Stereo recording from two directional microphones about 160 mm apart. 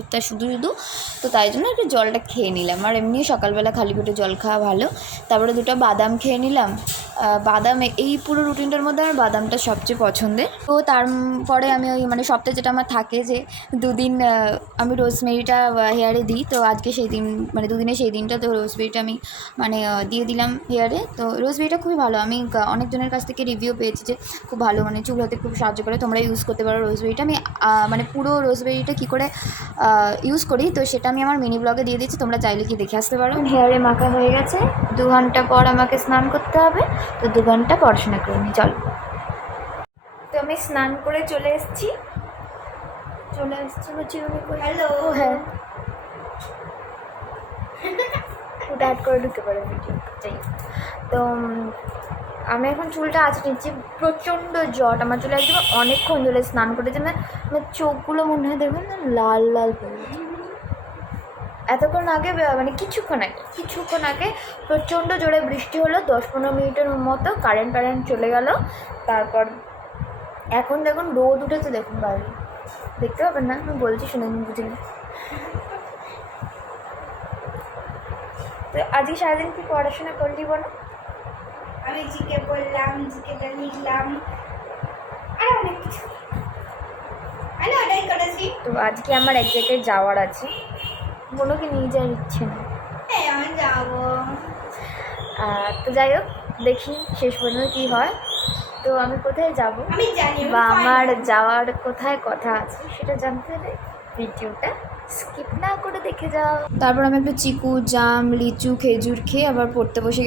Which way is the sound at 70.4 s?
10° left (ahead or behind).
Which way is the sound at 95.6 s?
10° left (ahead or behind).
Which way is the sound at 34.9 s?
10° left (ahead or behind).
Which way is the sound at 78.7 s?
10° left (ahead or behind).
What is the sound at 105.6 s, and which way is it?
A woman's voice, centre (ahead or behind).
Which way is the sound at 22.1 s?
25° right (ahead or behind).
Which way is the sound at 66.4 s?
10° left (ahead or behind).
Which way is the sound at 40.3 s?
Centre (ahead or behind).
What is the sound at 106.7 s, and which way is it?
Speech, 20° right (ahead or behind).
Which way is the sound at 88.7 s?
10° left (ahead or behind).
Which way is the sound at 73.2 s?
5° left (ahead or behind).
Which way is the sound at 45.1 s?
5° left (ahead or behind).